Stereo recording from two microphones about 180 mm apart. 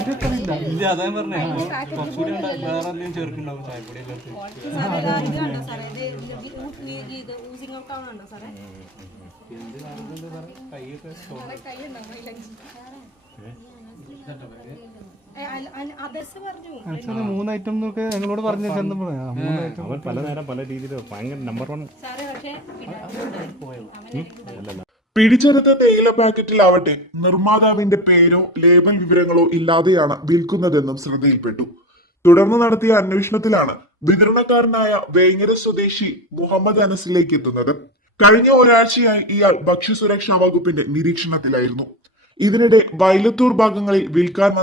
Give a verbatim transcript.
ഇല്ല അതാ പറഞ്ഞേ കുറച്ചുകൂടി വേറെ എന്തെങ്കിലും ചേർക്കുന്നുണ്ടാവും ചായപ്പൊടി മൂന്ന് ഐറ്റം എന്നൊക്കെ ഞങ്ങളോട് പറഞ്ഞു പലനേരം പല രീതിയിൽ ഭയങ്കര നമ്പർ വൺ. പിടിച്ചെടുത്ത തേയില പാക്കറ്റിലാവട്ടെ നിർമ്മാതാവിന്റെ പേരോ ലേബൽ വിവരങ്ങളോ ഇല്ലാതെയാണ് വിൽക്കുന്നതെന്നും ശ്രദ്ധയിൽപ്പെട്ടു. തുടർന്ന് നടത്തിയ അന്വേഷണത്തിലാണ് വിതരണക്കാരനായ വേങ്ങര സ്വദേശി മുഹമ്മദ് അനസിലേക്ക് എത്തുന്നത്. കഴിഞ്ഞ ഒരാഴ്ചയായി ഇയാൾ ഭക്ഷ്യസുരക്ഷാ വകുപ്പിന്റെ നിരീക്ഷണത്തിലായിരുന്നു. ഇതിനിടെ വയലത്തൂർ ഭാഗങ്ങളിൽ വിൽക്കാൻ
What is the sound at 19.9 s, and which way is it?
Speech, 10° right (ahead or behind).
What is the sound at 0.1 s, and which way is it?
Speech, 10° right (ahead or behind).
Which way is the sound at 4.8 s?
25° left (ahead or behind).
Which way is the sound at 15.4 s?
20° left (ahead or behind).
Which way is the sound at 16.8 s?
5° right (ahead or behind).